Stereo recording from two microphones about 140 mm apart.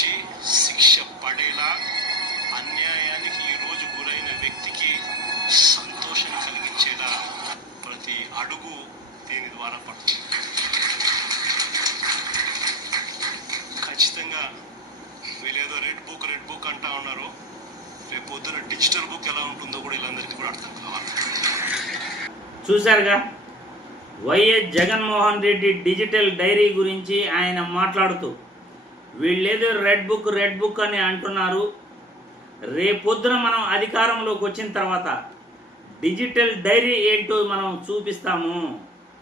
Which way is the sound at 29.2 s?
5° right (ahead or behind).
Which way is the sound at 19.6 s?
30° right (ahead or behind).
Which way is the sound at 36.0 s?
10° right (ahead or behind).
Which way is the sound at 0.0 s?
30° right (ahead or behind).